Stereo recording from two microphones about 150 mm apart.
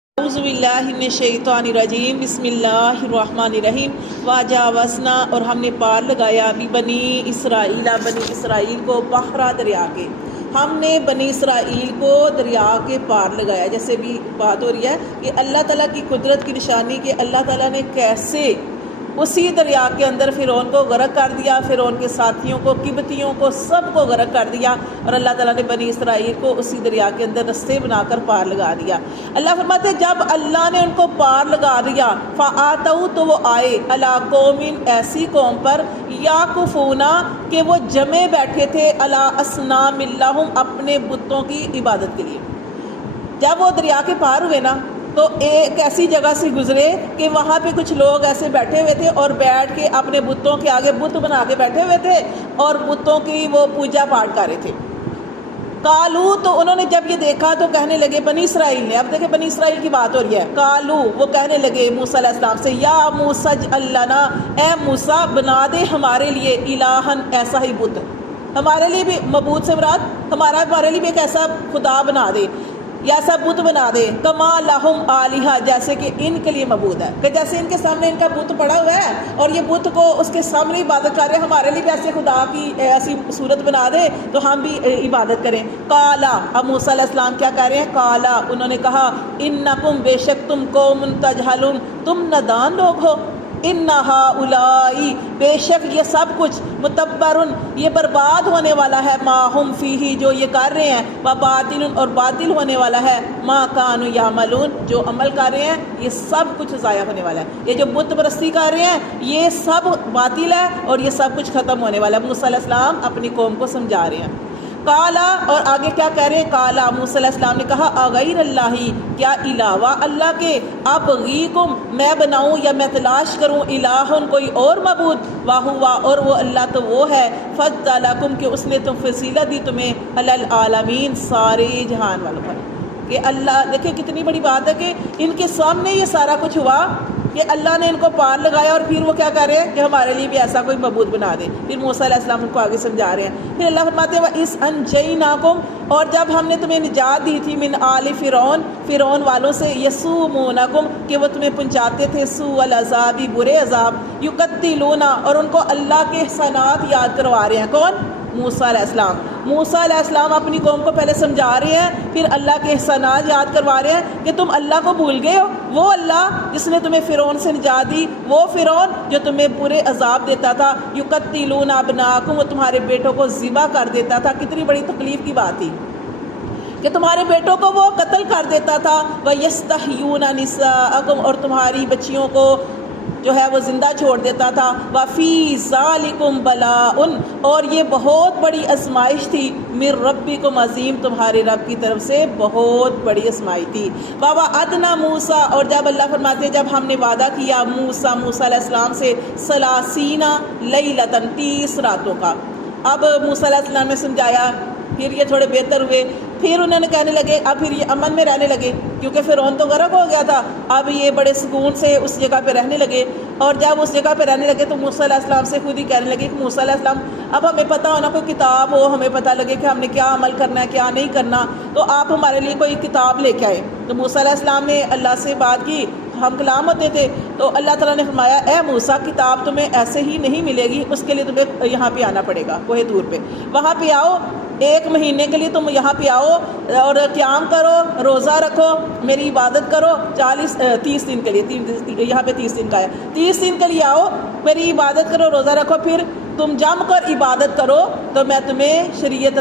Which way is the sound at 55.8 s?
35° right (ahead or behind).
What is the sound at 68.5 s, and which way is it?
A woman's voice, 35° right (ahead or behind).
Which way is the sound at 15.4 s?
65° right (ahead or behind).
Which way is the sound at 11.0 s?
45° right (ahead or behind).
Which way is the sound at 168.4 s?
35° right (ahead or behind).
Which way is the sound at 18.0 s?
35° right (ahead or behind).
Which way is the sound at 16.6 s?
45° right (ahead or behind).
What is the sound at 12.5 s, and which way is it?
Speech, 45° right (ahead or behind).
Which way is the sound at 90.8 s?
35° right (ahead or behind).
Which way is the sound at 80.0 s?
40° right (ahead or behind).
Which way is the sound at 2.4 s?
50° right (ahead or behind).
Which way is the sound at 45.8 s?
40° right (ahead or behind).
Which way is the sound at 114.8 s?
35° right (ahead or behind).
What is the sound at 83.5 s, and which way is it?
A woman's voice, 45° right (ahead or behind).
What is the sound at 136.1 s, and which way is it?
A man's voice, 35° right (ahead or behind).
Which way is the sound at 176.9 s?
40° right (ahead or behind).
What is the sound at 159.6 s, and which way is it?
A man's voice, 35° right (ahead or behind).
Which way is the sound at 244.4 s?
35° right (ahead or behind).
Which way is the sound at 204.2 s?
40° right (ahead or behind).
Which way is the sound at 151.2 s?
35° right (ahead or behind).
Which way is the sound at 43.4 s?
35° right (ahead or behind).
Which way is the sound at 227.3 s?
40° right (ahead or behind).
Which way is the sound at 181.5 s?
40° right (ahead or behind).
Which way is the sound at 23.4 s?
35° right (ahead or behind).